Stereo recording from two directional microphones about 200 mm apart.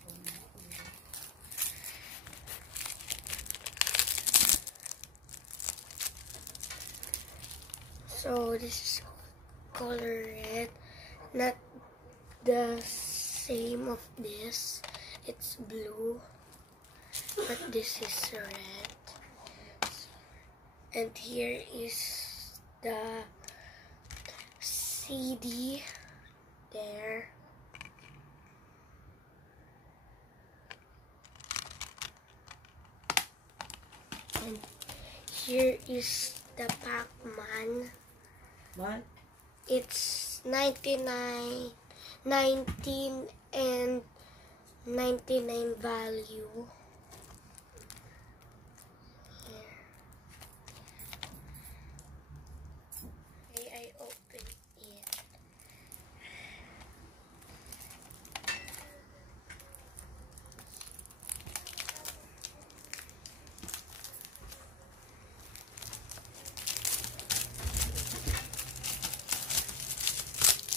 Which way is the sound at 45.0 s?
5° left (ahead or behind).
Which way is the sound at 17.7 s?
Centre (ahead or behind).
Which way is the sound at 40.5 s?
Centre (ahead or behind).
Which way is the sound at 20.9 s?
Centre (ahead or behind).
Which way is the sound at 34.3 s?
30° right (ahead or behind).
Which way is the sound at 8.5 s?
Centre (ahead or behind).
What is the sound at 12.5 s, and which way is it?
Speech, 5° right (ahead or behind).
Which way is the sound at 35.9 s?
Centre (ahead or behind).